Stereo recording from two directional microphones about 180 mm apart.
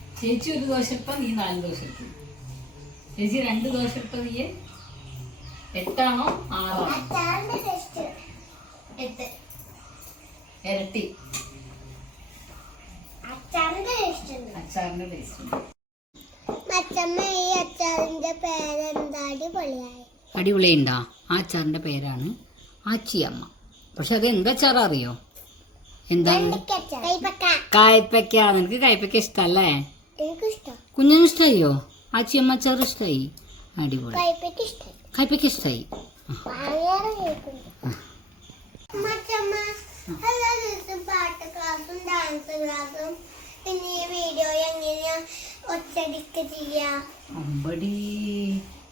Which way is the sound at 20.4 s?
35° left (ahead or behind).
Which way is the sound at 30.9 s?
30° left (ahead or behind).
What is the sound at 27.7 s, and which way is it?
A woman's voice, 30° left (ahead or behind).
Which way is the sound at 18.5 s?
15° left (ahead or behind).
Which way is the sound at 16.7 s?
15° left (ahead or behind).